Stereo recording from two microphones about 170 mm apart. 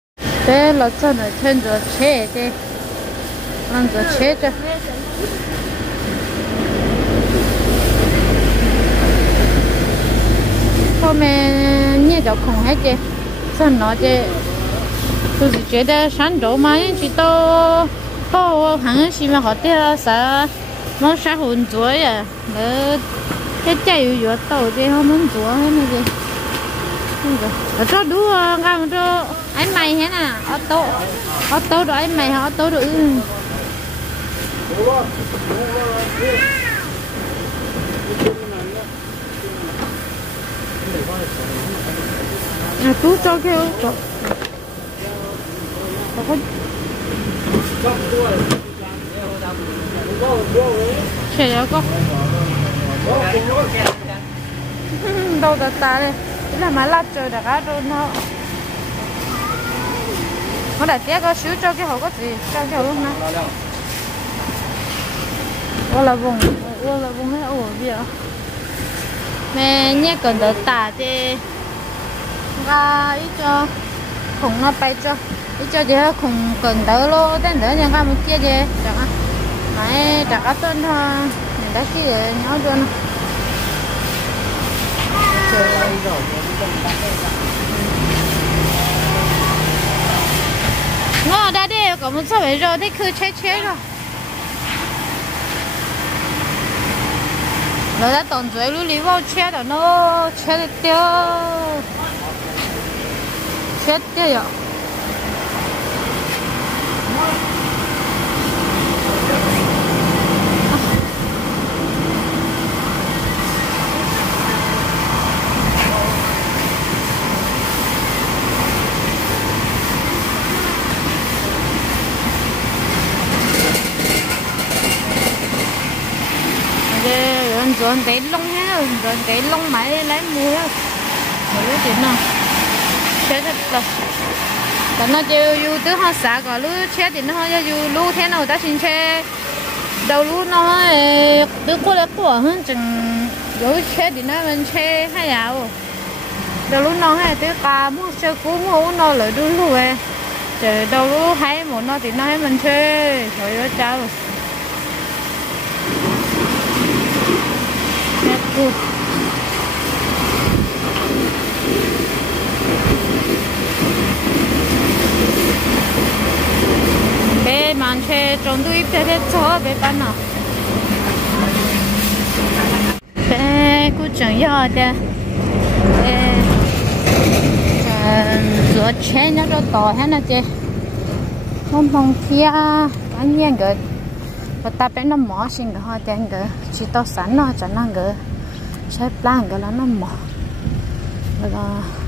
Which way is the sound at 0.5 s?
5° right (ahead or behind).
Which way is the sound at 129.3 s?
15° right (ahead or behind).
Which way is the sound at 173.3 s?
10° right (ahead or behind).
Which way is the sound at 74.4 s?
10° right (ahead or behind).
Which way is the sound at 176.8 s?
70° left (ahead or behind).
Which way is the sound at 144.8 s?
15° left (ahead or behind).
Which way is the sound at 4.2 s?
5° right (ahead or behind).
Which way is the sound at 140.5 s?
25° right (ahead or behind).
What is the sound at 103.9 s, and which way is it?
Speech, 20° right (ahead or behind).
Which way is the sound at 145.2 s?
Centre (ahead or behind).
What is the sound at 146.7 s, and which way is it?
Speech, 15° right (ahead or behind).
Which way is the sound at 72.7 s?
25° right (ahead or behind).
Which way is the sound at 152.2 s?
10° right (ahead or behind).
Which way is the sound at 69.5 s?
5° right (ahead or behind).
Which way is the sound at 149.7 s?
15° right (ahead or behind).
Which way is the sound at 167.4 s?
10° right (ahead or behind).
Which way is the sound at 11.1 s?
5° right (ahead or behind).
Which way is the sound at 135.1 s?
25° right (ahead or behind).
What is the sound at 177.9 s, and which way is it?
Speech, 15° right (ahead or behind).